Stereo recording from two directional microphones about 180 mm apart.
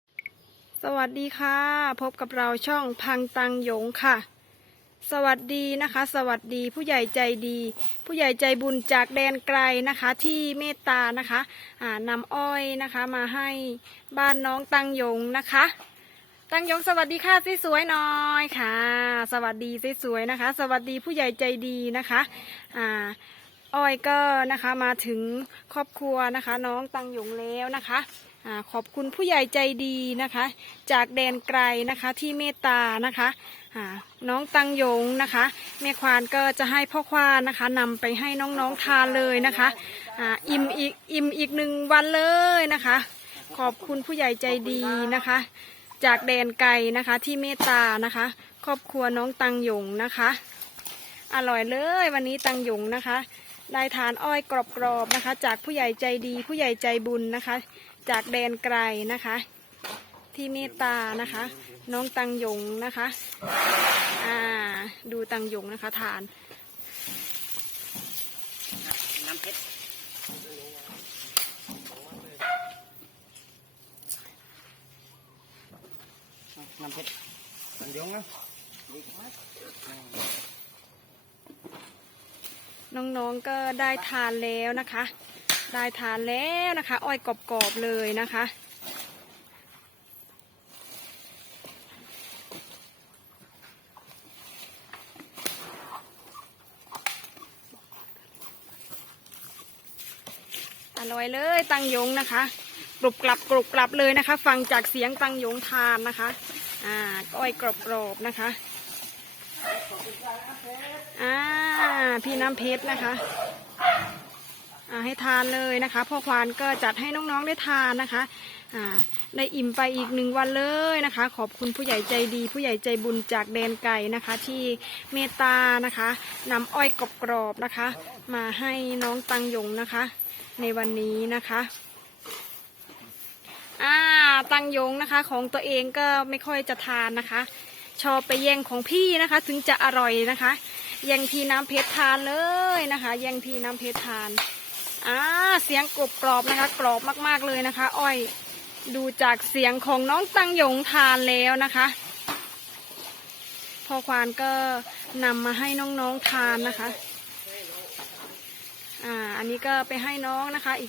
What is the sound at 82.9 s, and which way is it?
Speech, centre (ahead or behind).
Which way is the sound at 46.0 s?
Centre (ahead or behind).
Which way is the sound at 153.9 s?
5° left (ahead or behind).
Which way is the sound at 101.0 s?
Centre (ahead or behind).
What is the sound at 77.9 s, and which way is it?
Speech, 45° right (ahead or behind).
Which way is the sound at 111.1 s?
Centre (ahead or behind).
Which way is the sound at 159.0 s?
Centre (ahead or behind).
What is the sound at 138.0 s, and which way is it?
A woman's voice, centre (ahead or behind).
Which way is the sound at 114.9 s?
Centre (ahead or behind).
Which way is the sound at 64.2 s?
Centre (ahead or behind).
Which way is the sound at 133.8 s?
Centre (ahead or behind).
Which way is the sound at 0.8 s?
Centre (ahead or behind).